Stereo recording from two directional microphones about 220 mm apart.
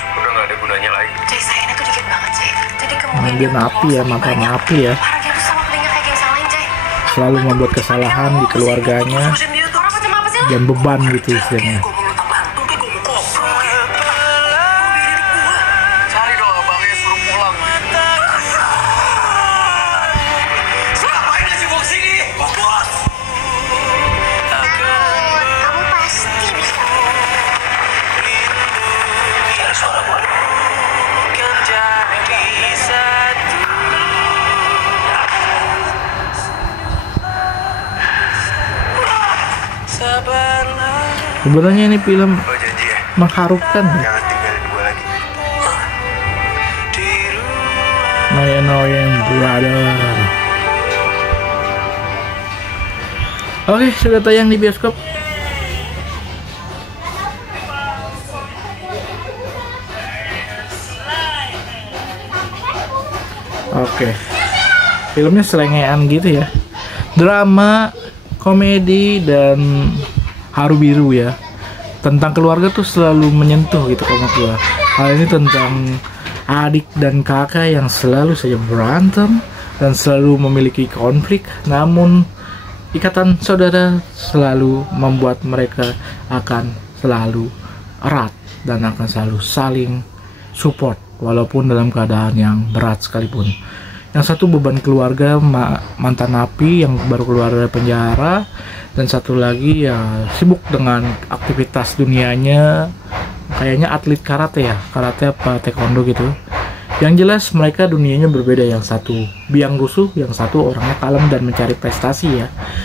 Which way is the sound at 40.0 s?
40° left (ahead or behind).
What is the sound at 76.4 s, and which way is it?
Speech, 10° left (ahead or behind).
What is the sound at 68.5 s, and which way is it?
Speech, 10° left (ahead or behind).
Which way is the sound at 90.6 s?
10° left (ahead or behind).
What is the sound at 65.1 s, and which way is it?
Speech, 10° left (ahead or behind).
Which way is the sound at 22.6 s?
45° left (ahead or behind).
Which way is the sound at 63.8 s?
5° left (ahead or behind).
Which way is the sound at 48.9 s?
40° left (ahead or behind).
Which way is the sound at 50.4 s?
40° left (ahead or behind).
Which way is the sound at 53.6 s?
5° left (ahead or behind).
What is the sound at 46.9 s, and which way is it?
Music, 45° left (ahead or behind).